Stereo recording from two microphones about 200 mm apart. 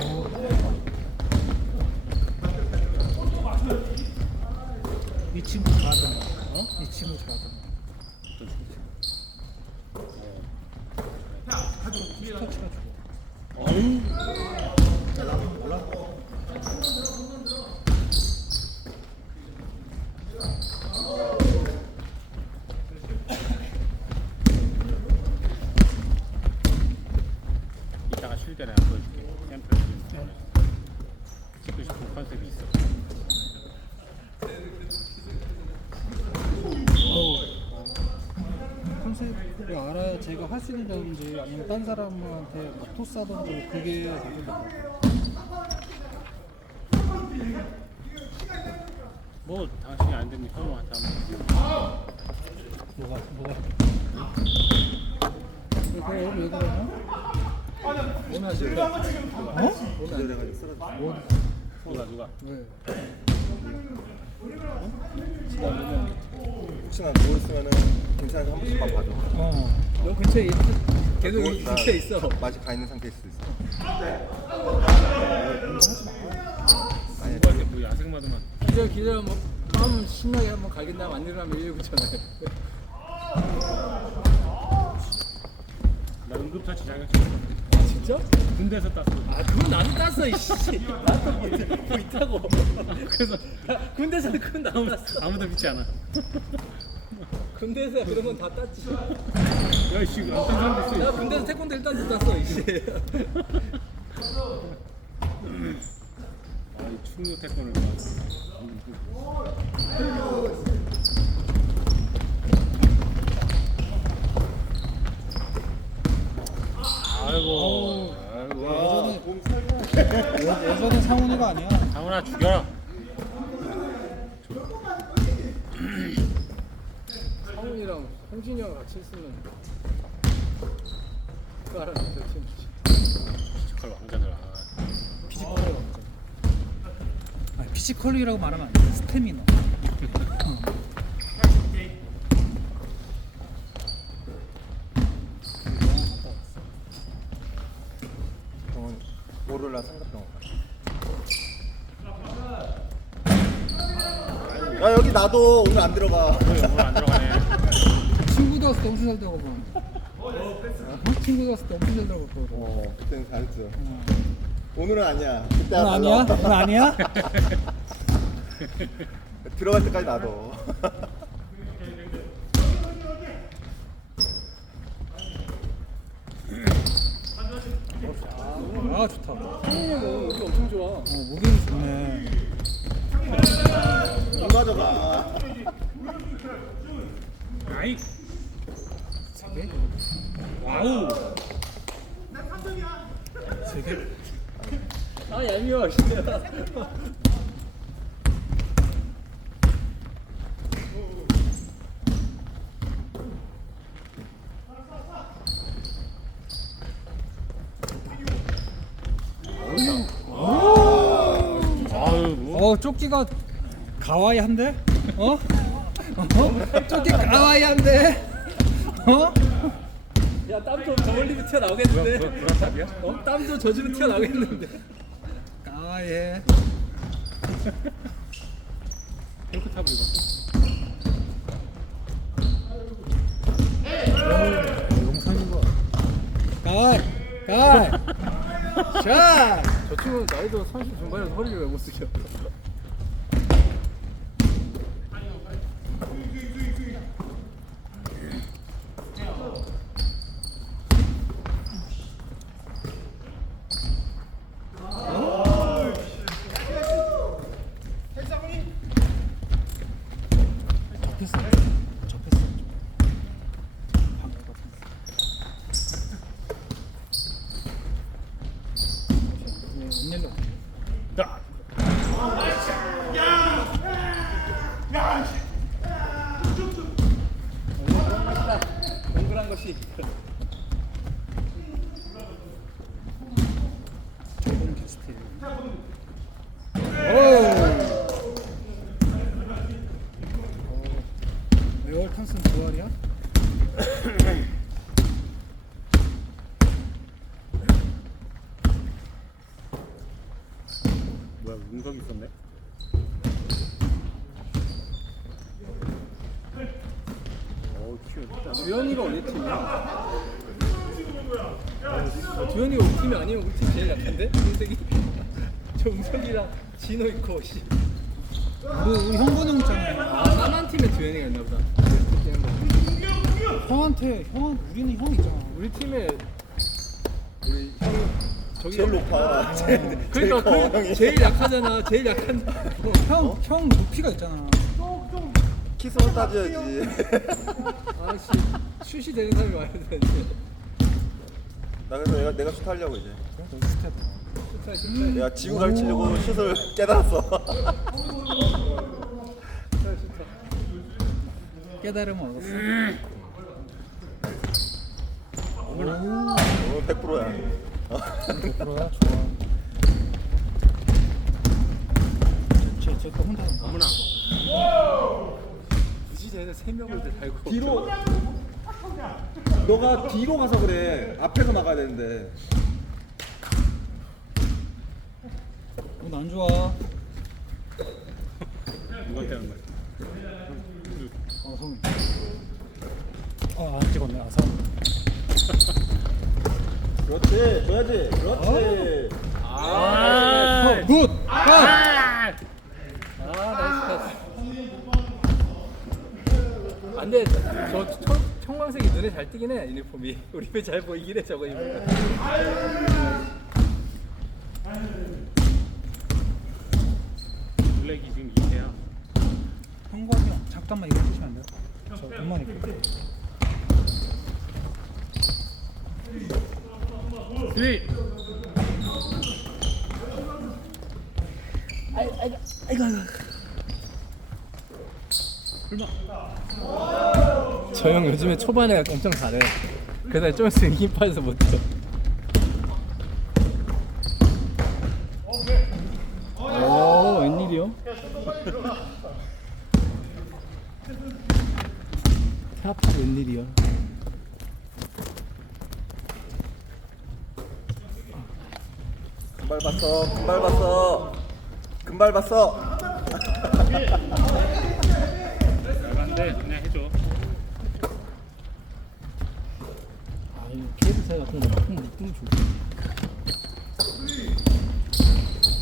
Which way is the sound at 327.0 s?
45° left (ahead or behind).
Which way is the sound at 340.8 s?
30° left (ahead or behind).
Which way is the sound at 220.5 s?
40° right (ahead or behind).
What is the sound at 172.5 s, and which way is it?
Basketball bounce, 20° left (ahead or behind).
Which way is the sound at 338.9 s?
55° right (ahead or behind).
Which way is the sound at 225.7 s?
50° right (ahead or behind).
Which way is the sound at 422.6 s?
40° right (ahead or behind).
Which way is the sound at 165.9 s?
25° right (ahead or behind).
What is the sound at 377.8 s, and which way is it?
Clip-clop, 60° right (ahead or behind).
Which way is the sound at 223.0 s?
50° right (ahead or behind).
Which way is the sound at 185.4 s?
45° left (ahead or behind).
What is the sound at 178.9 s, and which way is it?
A man's voice, 45° right (ahead or behind).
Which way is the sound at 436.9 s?
40° left (ahead or behind).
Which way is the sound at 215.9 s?
45° right (ahead or behind).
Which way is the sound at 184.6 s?
60° left (ahead or behind).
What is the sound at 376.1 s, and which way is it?
Speech, 35° left (ahead or behind).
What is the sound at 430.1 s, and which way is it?
A man's voice, 10° right (ahead or behind).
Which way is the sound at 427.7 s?
35° right (ahead or behind).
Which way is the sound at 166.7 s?
40° right (ahead or behind).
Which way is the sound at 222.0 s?
60° right (ahead or behind).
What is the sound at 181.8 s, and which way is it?
Speech, 40° right (ahead or behind).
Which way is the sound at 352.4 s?
75° right (ahead or behind).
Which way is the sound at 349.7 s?
15° right (ahead or behind).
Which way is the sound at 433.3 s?
Centre (ahead or behind).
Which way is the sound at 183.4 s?
40° right (ahead or behind).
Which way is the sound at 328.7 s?
55° left (ahead or behind).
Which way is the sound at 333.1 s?
50° right (ahead or behind).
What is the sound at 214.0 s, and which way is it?
A man's voice, 40° right (ahead or behind).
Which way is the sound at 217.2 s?
45° right (ahead or behind).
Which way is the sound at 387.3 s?
55° left (ahead or behind).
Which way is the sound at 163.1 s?
50° left (ahead or behind).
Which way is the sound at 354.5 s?
15° left (ahead or behind).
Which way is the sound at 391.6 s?
10° left (ahead or behind).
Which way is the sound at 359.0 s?
30° right (ahead or behind).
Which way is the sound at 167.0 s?
70° right (ahead or behind).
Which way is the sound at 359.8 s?
65° right (ahead or behind).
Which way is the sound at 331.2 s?
60° right (ahead or behind).